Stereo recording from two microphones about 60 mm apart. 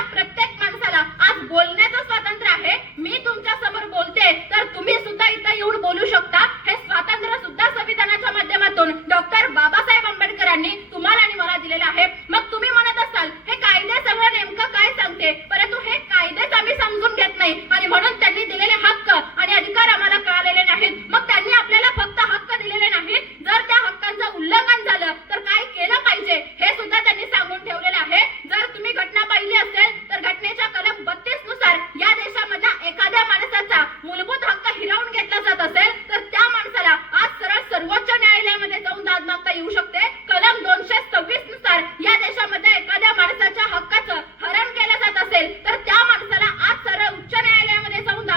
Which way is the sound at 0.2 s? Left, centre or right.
Right.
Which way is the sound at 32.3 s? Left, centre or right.
Right.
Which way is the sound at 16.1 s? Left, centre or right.
Right.